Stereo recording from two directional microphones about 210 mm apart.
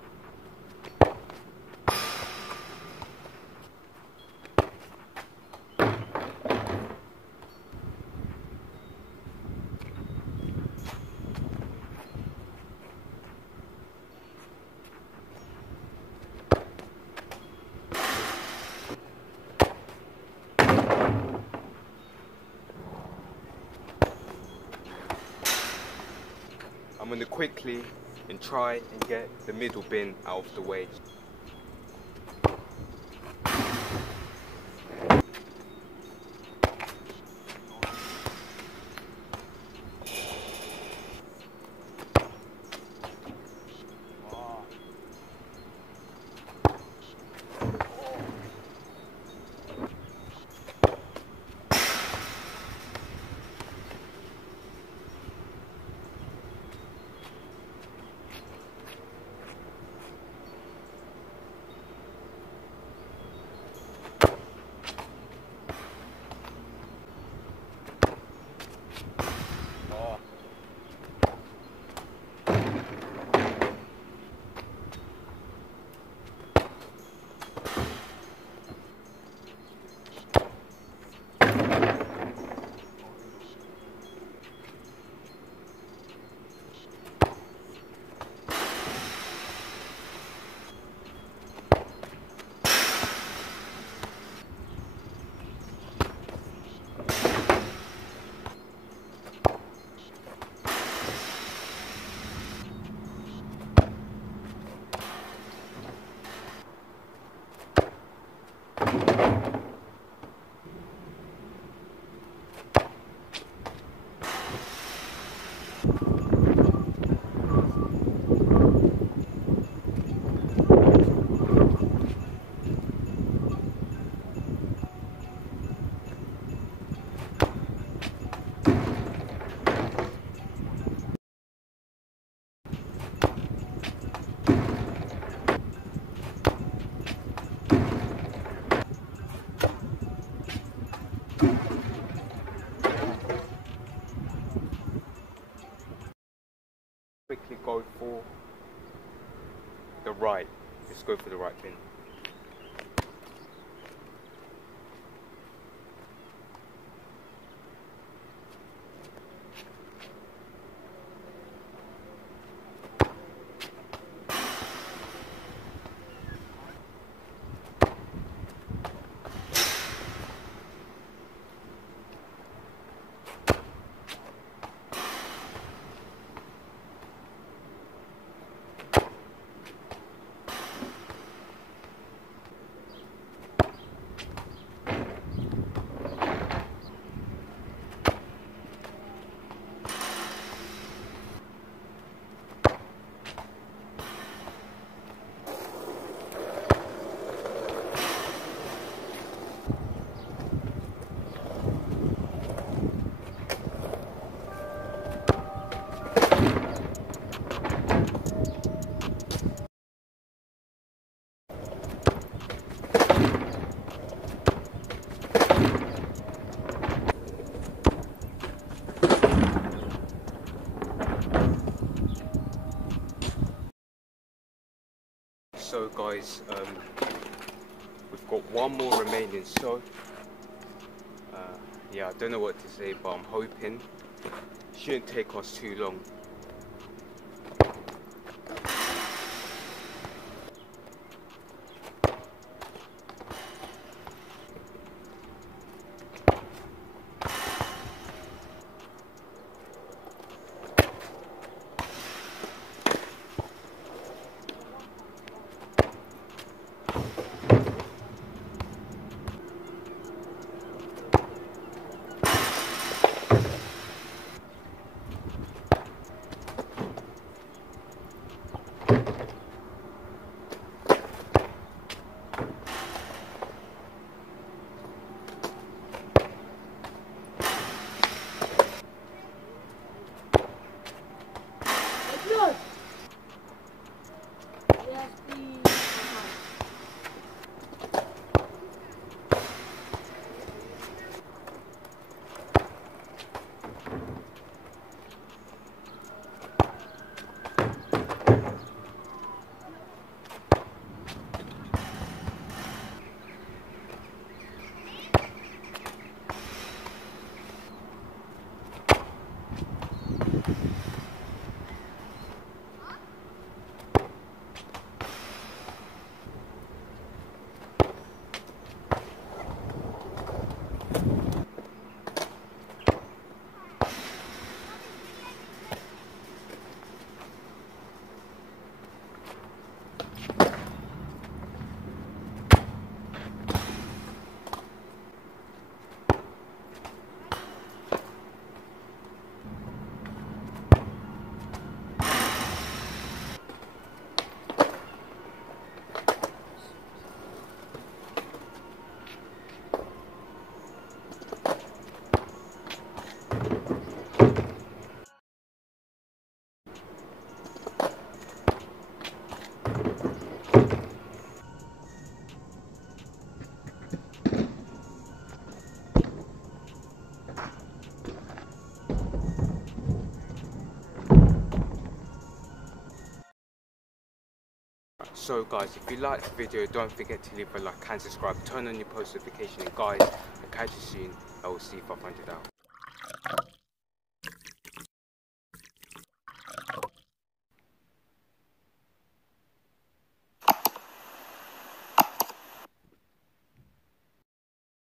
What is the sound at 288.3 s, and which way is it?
Chop, 5° right (ahead or behind).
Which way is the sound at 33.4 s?
5° right (ahead or behind).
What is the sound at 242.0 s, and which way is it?
Chop, centre (ahead or behind).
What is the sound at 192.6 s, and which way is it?
Plop, 5° right (ahead or behind).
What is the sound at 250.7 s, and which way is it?
Chop, 10° right (ahead or behind).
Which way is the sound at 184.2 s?
5° right (ahead or behind).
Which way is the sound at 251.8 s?
Centre (ahead or behind).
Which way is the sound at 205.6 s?
15° left (ahead or behind).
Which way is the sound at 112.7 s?
5° right (ahead or behind).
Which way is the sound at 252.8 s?
30° left (ahead or behind).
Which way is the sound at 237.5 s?
Centre (ahead or behind).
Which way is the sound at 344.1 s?
20° left (ahead or behind).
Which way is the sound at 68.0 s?
5° right (ahead or behind).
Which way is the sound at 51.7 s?
Centre (ahead or behind).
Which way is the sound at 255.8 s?
5° right (ahead or behind).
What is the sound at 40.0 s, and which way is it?
Hammer, 30° right (ahead or behind).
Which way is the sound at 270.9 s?
20° left (ahead or behind).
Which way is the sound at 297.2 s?
Centre (ahead or behind).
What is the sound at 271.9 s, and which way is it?
Vehicle, centre (ahead or behind).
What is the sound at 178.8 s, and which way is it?
Arrow, centre (ahead or behind).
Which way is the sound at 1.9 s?
5° left (ahead or behind).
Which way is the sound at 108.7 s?
5° right (ahead or behind).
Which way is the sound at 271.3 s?
5° right (ahead or behind).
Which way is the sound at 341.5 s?
Centre (ahead or behind).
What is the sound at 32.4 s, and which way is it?
Chop, 5° right (ahead or behind).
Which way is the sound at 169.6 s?
Centre (ahead or behind).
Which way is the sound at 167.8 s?
Centre (ahead or behind).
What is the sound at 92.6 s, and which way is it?
Clang, centre (ahead or behind).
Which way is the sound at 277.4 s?
Centre (ahead or behind).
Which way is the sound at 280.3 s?
5° right (ahead or behind).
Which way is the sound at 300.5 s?
5° right (ahead or behind).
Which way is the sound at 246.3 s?
5° right (ahead or behind).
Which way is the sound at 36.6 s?
5° right (ahead or behind).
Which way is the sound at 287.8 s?
20° left (ahead or behind).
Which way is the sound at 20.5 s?
Centre (ahead or behind).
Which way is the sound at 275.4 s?
15° left (ahead or behind).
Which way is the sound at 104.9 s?
5° right (ahead or behind).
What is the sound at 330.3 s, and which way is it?
Walk, 20° left (ahead or behind).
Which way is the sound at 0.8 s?
5° right (ahead or behind).